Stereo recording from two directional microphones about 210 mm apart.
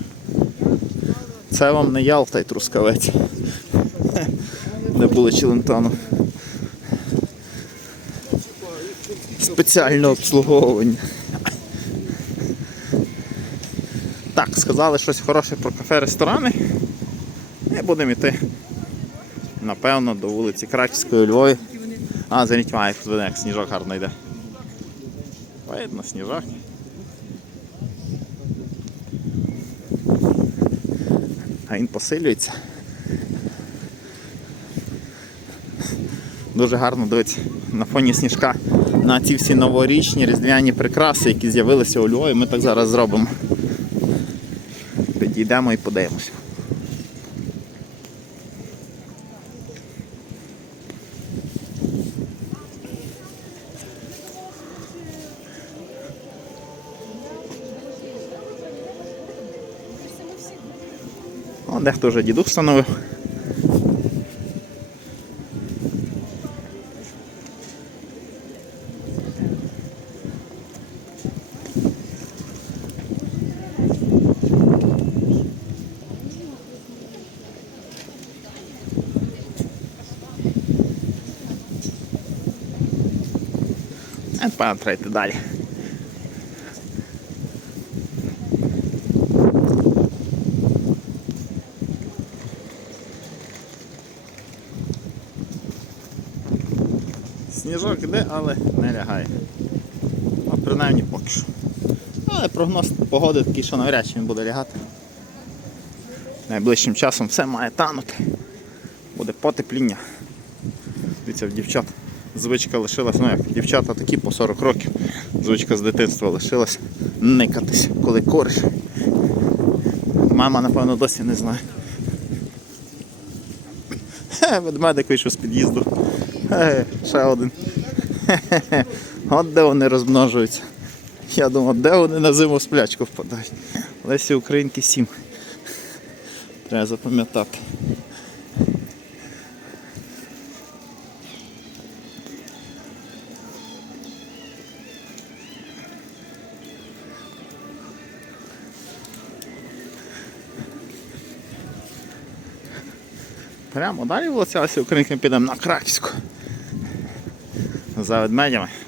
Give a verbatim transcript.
Це вам не Ялта й Трускавець, де були Челентано. Спеціальне обслуговування. Так, сказали щось хороше про кафе-ресторани. І будемо йти, напевно, до вулиці Краківської у Львові. А, зверніть увагу, як сніжок гарно йде. Видно, сніжок. А він посилюється. Дуже гарно дивиться на фоні сніжка на ці всі новорічні різдвяні прикраси, які з'явилися у Львові. Ми так зараз зробимо. Підійдемо і подивимося. О, дехто вже дідух встановив. А тепер треба йти далі. Сніжок іде, але не лягає. Ну, принаймні поки що. Але прогноз погоди такий, що навряд чи він буде лягати. Найближчим часом все має танути. Буде потепління. Дивіться, в дівчат звичка лишилась, ну як, дівчата такі по сорок років. Звичка з дитинства лишилась никатись, коли кориш. Мама, напевно, досі не знає. Хе, ведмедик вийшов з під'їзду. Хе, ще один. Хе-хе-хе. От де вони розмножуються. Я думав, де вони на зиму в сплячку впадають. Лесі Українки сім. Треба запам'ятати. Прямо далі вулиця Лесі Українки підемо на Краківську. За ведмедями.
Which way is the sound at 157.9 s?
10° left (ahead or behind).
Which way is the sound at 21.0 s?
25° left (ahead or behind).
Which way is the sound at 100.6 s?
10° left (ahead or behind).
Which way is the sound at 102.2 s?
35° left (ahead or behind).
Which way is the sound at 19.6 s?
10° left (ahead or behind).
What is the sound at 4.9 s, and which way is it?
Speech, 25° left (ahead or behind).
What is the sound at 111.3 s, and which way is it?
Speech, 5° left (ahead or behind).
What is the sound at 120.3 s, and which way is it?
Speech, 10° left (ahead or behind).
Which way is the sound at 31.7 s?
10° left (ahead or behind).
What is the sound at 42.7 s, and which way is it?
Speech, 20° left (ahead or behind).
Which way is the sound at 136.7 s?
25° left (ahead or behind).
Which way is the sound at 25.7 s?
10° left (ahead or behind).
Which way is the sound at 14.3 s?
20° left (ahead or behind).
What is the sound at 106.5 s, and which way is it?
Speech, 5° right (ahead or behind).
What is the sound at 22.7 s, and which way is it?
A man's voice, 10° left (ahead or behind).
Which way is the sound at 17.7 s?
10° left (ahead or behind).